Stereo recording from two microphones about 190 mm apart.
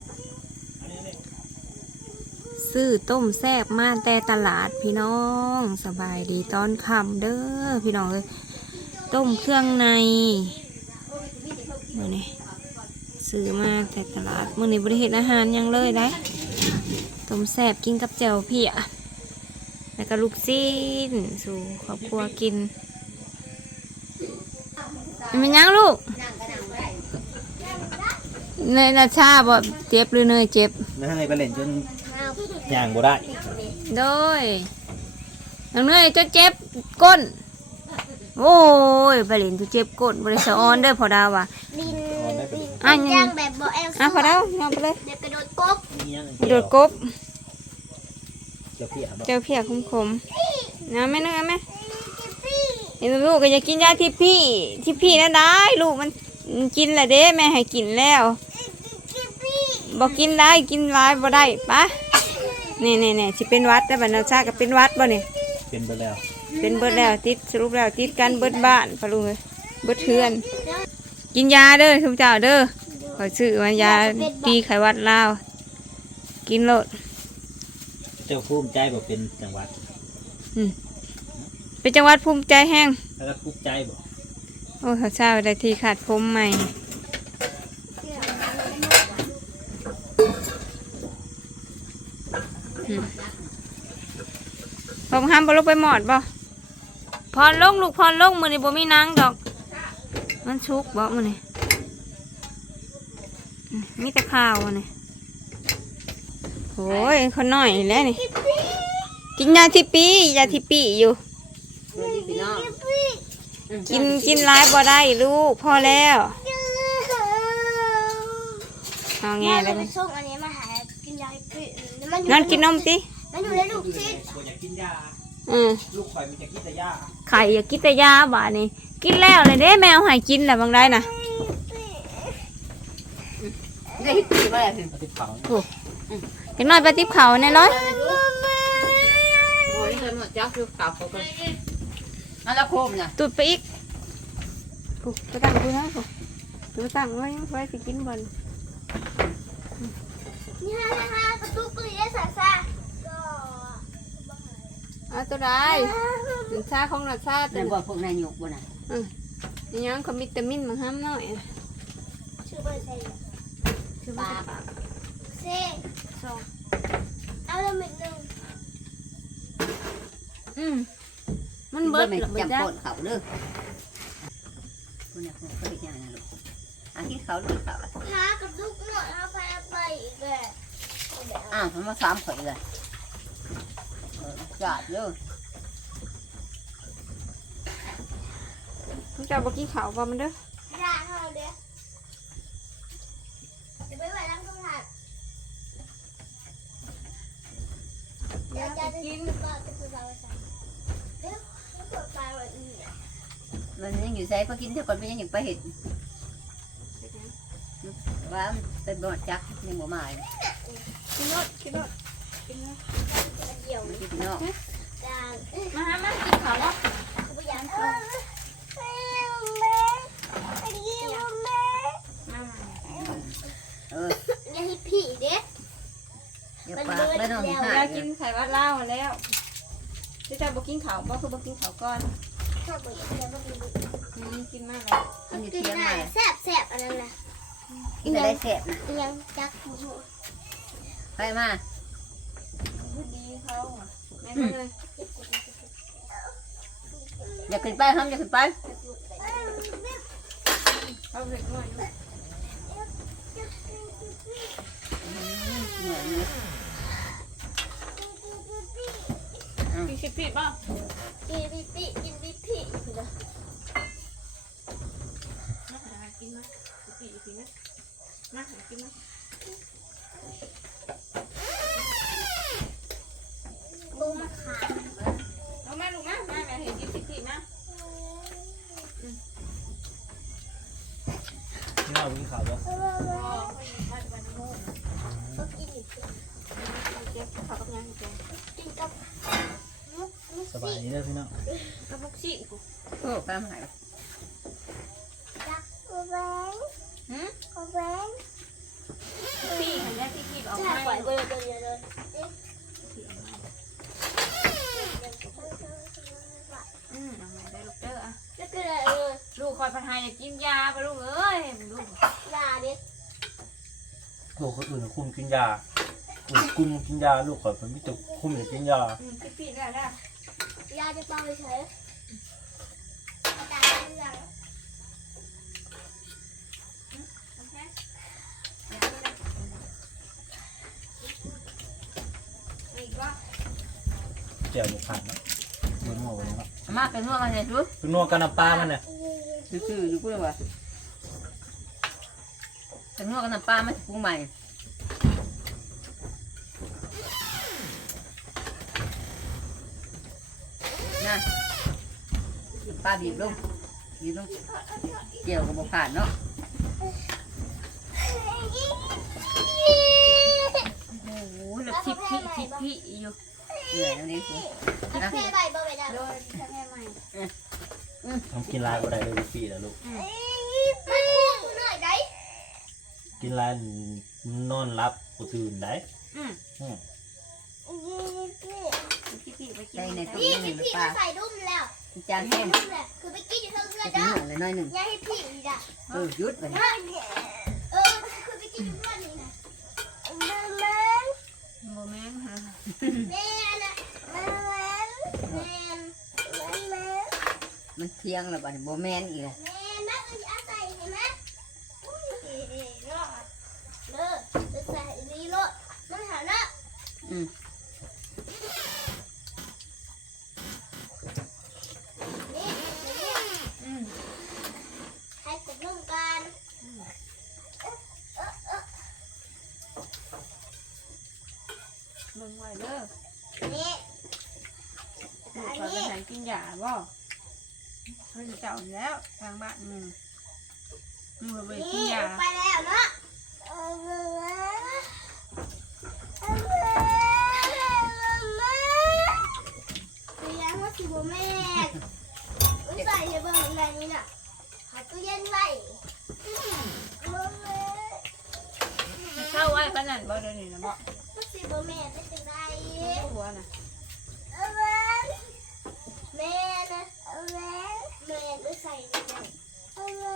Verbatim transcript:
ซื้อต้มแซ่บมาแต่ตลาดพี่น้องสบายดีตอนค่ำเด้อพี่น้องเลยต้มเครื่องในมื้อนี้ซื้อมาแต่ตลาดมื้อนี้บ่ได้เฮ็ดอาหารยังเลยได้ต้มแซ่บกินกับแจ่วเพียแล้วก็ลูกชิ้นสู่ครอบครัวกินมันยังลูกเนยนาชาบ่เจ็บหรือเนยเจ็บเนยไปเล่นจนย่างบ่ได้โดยน้องเนยจะเจ็บก้นโอ้ยไปเล่นจะเจ็บก้นบริสออนเด้อพอดาวว่ะอ่ะยังแบบบ่แอลอ่ะพอดาวนอนไปเลยเดี๋ยวกระโดดกบกระโดดกบเจ้าเพียเจ้าเพียคมคมนะแม่นะแม่เห็นลูกก็อยากกินยาที่พี่ที่พี่นั่นได้ลูกมันกินแหละเด้แม่ให้กินแล้วบอกกินได้กินร้ายบ่ได้ปะนี่นี่นี่สิเป็นวัดได้บ้านนาชากับเป็นวัดบ่เนี่ยเป็นเบิดแล้วเป็นเบิดแล้วติดสรุปแล้วติดกันเบิดบ้านปะลุงเลยเบิดเทือนกินยาเด้อทุกเจ้าเด้อขอซื้อมายาตีไขวัดลาวกินโลดเจ้าภูมิใจบอกเป็นจังหวัดอืมเป็นจังหวัดภูมิใจแห้งแล้วภูมิใจบอกโอ้เขาเช้าได้ทีขาดผมใหม่ผมห้ามบอลลูกไปหมอดบ่พรลงลูกพรลงมือนี่บ่มีนางดอกมันชุกบ่มือนี่มีแต่ข้าวนี่โอ้ยเขาหน่อยแล้วนี่กินยาทิปียาทิปีอยู่กินกินร้ายบ่ได้ลูกพอแล้วเอาแง่เลยนั่นกินนมสิอืมลูกไข่มันจะกินแต่ยาไข่อยากกินแต่ยาบ่านี่กินแล้วเลยเด้แมวให้กินแหละบางได้นะได้หิบไปอะไรถึงปฏิเขาเห็นน้อยปฏิเขาแน่ร้อยตุดไปอีกไปตั้งกูนะกูตั้งไว้ไว้สิกินบอลนี่ฮะฮะประตูกุยได้สาสาอ่ะตัวใดหนังชาของหนังชาแต่บ่พวกนายหยกบ่น่ะอือนี่ยังเขาวิตามินมาห้ามหน่อยชื่อเบอร์ใส่ชื่อปลาเซ่สองเอาละเม็ดนึงอืมมันเบิดหรือบ่จับปนเขาเด้อคุณน่ะคุณก็ได้ยังไงลูกอ่ะกินเขาลูกเขาพากับลูกหน่อยเอาไปไปอีกแหละอ้าวมันมาสามข่อยเลยจัดเลยคุณจะบอกกินข้าวบ่มันเด้อร้านเขาเด้อเดี๋ยวไปไว้ร้านข้าวผัดเดี๋ยวจะกินก็จะไปเอาใส่เดี๋ยวจะเปิดปลาไว้อีกมันยังอยู่ใส่พอกินเท่าก่อนมันยังอยู่ไปเห็ดว่าเป็นบอดจักในหมู่หมายกินรสกินรสกินรสเดี่ยวกินเนาะมาฮะมากินข้าวแล้วพยายามกินเอออย่าให้ผีเด็กอย่าปากแล้วน้องอย่ากินไข่วัดเล่าแล้วที่จะบอกกินข้าวบอกคือบอกกินข้าวก่อนชอบบอกอย่างนี้บอกกินอืมกินมากเลยกินง่ายแซ่บแซ่บอันนั้นนะกินอะไรแซ่บนะยังจักหูไปมาดีเขาแม่เลย อยากขึ้นไปห้ามอยากขึ้นไปเขาเห็นหน่อยอยู่เหนื่อยเลยพี่ชิพี่ป่ะกินพี่พี่กินพี่พี่คืออะไรกินไหมพี่พี่กินไหมมากินไหมลูกมาขาดเอาแม่ลูกมาแม่แม่เห็นกินพี่พี่นะนี่เรากินข้าวบ่วันวันโม่ก็กินอีกเจ็บข้าวกับยังกินกับสบายดีเลยพี่น้องกับมุกซีกูโอ้ตามหายแล้วจักโอแบงหืมโอแบงพี่เห็นได้พี่พี่ออกมาไหวเบอร์ตัวเดียวเลยอืมเอาไงได้ลูกเด้ออ่ะแล้วคืออะไรเออลูกคอยพันหายจิ้มยาไปลูกเอ้ยมึงลูกยาดิลูกคนอื่นคุมกินยาคุมกินยาลูกคอยเป็นมิตรคุมอย่ากินยาอืมพี่พี่ได้ได้ยาจะเป่าเฉยๆตาเรื่องเจียวหมูผัดนะเหมือนหมูเลยครับมาเป็นนวดกันเลยชุดเป็นนวดกันน้ำปลามันเนี่ยซื่อๆอยู่พูดว่าเป็นนวดกันน้ำปลามันปรุงใหม่นะปลาบีบลงบีบลงเจียวกับหมูผัดเนาะโอ้โหแล้วทิพย์ทิพย์ทิพย์อยู่เหนื่อยแล้วนี่สินะพี่ใบบ่ไปได้โดนทำไงใหม่ทำกินลายก็ได้เลยปีแล้วลูกมันคุ้มเหนื่อยได้กินลายนอนรับกูตื่นได้อืมอืมพี่พี่ไปกินในตู้นี่พี่มาใส่ดุ้มแล้วจานแห้งคือไปกินอยู่เท่าเรือจ้าเลยน้อยหนึ่งย่าให้พี่อีกอ่ะเออยุดไปเออคือไปกินอยู่เพื่อนนี่นะโมเมนต์ฮะแมนอะแมนแมนแมนแมนมันเที่ยงแล้วป่ะโมเมนต์อีกเลยแมนนักอาศัยเห็นไหมรอดเลิศจะใส่ดีรถมันหาละอืมนี่นี่อืมให้กดร่วมกันมึงไหวเด้อนี่ลูกเขาจะใช้กินยาบ่เขาจะเจ้าแล้วทางบ้านมึงมึงไปกินยาไปแล้วเนาะตัวยันว่าสิบโมเมนต์ไม่ใส่ในเบอร์อะไรนี่น่ะหาตู้เย็นไว้เข้าไว้ขนาดบ่เดี๋ยวนี้นะบ่สิบแม่ได้จังไดหัวน่ะเอาแม่แม่นะเอาแม่แม่ได้ใส่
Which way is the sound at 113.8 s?
15° right (ahead or behind).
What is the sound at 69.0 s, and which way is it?
Speech, centre (ahead or behind).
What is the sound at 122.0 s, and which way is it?
Speech, 10° right (ahead or behind).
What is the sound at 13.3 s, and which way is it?
Speech, 30° right (ahead or behind).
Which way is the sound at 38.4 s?
15° right (ahead or behind).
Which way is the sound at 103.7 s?
10° left (ahead or behind).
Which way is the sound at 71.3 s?
5° right (ahead or behind).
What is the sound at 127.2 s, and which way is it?
Speech, 10° right (ahead or behind).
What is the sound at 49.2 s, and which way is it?
Speech, centre (ahead or behind).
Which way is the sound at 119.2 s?
5° right (ahead or behind).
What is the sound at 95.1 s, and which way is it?
Speech, centre (ahead or behind).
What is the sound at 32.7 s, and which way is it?
Speech, 25° right (ahead or behind).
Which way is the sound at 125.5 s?
20° right (ahead or behind).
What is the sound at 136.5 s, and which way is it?
Speech, centre (ahead or behind).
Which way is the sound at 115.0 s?
5° right (ahead or behind).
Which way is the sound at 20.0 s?
10° right (ahead or behind).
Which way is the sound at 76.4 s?
5° right (ahead or behind).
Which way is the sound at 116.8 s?
Centre (ahead or behind).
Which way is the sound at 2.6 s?
20° right (ahead or behind).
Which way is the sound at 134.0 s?
10° right (ahead or behind).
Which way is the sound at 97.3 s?
5° left (ahead or behind).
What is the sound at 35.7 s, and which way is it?
Speech, 20° right (ahead or behind).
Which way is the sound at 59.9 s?
10° right (ahead or behind).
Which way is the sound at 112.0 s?
15° left (ahead or behind).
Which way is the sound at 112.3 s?
5° left (ahead or behind).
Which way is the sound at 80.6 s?
5° right (ahead or behind).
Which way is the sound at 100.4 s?
5° left (ahead or behind).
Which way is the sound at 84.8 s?
5° right (ahead or behind).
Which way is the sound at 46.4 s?
Centre (ahead or behind).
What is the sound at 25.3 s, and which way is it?
Speech, 15° right (ahead or behind).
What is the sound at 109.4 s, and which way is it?
Speech, 5° right (ahead or behind).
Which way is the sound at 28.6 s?
20° right (ahead or behind).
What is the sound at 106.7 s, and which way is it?
Speech, 10° right (ahead or behind).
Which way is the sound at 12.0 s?
35° right (ahead or behind).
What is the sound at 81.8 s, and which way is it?
Speech, 5° right (ahead or behind).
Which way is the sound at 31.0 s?
5° right (ahead or behind).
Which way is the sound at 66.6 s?
10° right (ahead or behind).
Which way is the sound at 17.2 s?
25° right (ahead or behind).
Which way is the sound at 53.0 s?
5° right (ahead or behind).